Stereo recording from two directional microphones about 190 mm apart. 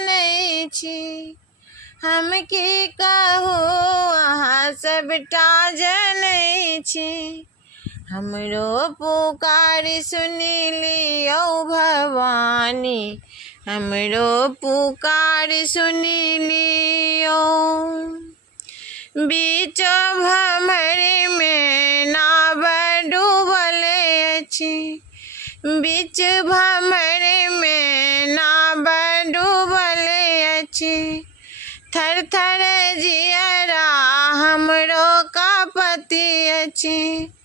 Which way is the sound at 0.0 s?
20° left (ahead or behind).